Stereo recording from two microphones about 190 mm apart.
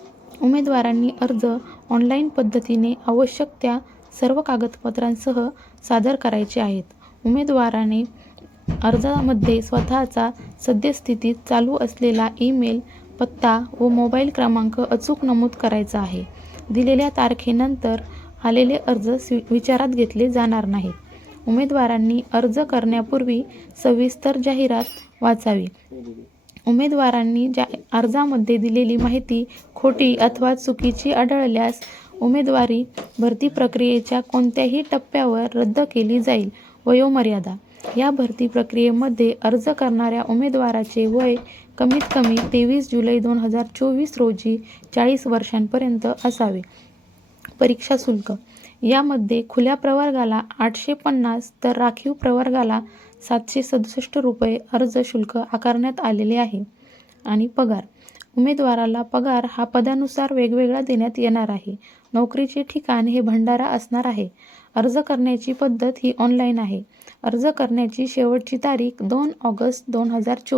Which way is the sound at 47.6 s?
15° right (ahead or behind).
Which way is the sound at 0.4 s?
10° right (ahead or behind).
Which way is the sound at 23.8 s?
10° right (ahead or behind).